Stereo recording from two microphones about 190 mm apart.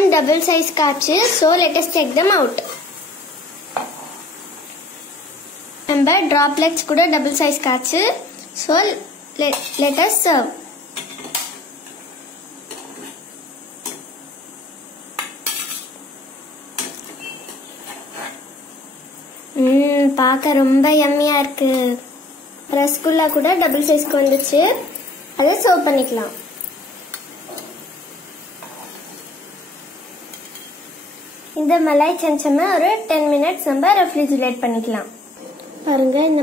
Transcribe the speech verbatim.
double size cartridges, so let us take them out. Remember, droplets kuda double size cartridge, so let, let us serve. Mmm, paaka romba yummy ah irukku. Rasgulla kuda double size ku vanduchu. Adha serve panikalam. இந்த Malay சம்சமை ஒரு ten minutes நம்ம refrigerate பண்ணிக்கலாம். பாருங்க.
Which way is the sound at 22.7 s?
15° left (ahead or behind).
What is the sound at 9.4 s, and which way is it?
A woman's voice, 20° left (ahead or behind).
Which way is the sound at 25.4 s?
15° left (ahead or behind).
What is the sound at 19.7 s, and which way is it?
Child singing, 15° left (ahead or behind).